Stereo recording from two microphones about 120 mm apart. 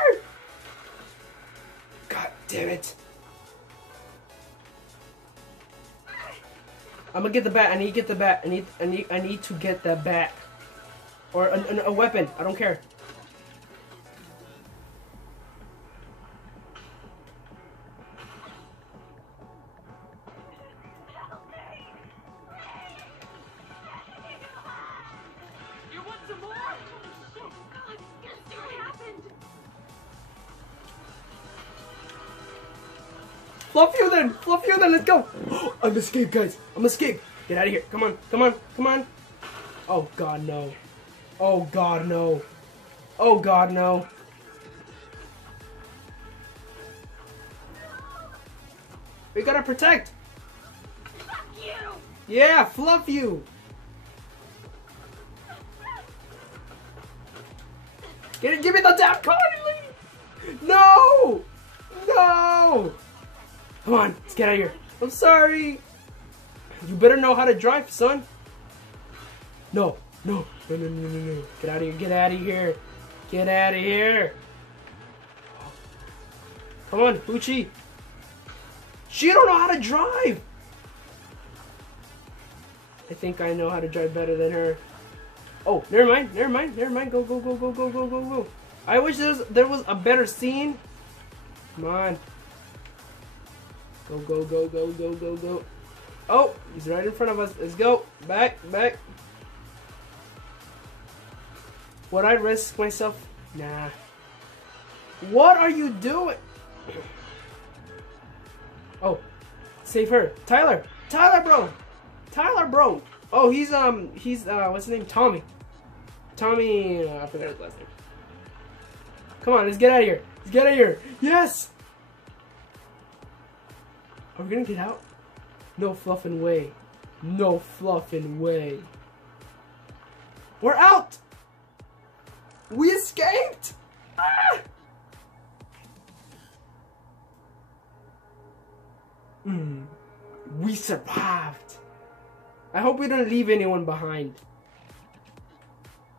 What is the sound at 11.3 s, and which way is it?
Speech, 85° left.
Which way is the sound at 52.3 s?
65° left (ahead or behind).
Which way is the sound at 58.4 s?
55° left (ahead or behind).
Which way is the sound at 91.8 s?
90° left.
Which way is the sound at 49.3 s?
70° left (ahead or behind).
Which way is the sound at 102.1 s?
80° left.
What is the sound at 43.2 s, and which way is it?
A man's voice, 90° left.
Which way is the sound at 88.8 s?
75° left (ahead or behind).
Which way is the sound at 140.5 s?
80° left.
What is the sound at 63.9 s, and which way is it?
A man's voice, 65° left (ahead or behind).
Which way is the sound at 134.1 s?
70° left (ahead or behind).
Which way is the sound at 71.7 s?
70° left (ahead or behind).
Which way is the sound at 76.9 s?
75° left (ahead or behind).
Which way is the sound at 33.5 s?
70° left (ahead or behind).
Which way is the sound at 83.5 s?
85° left.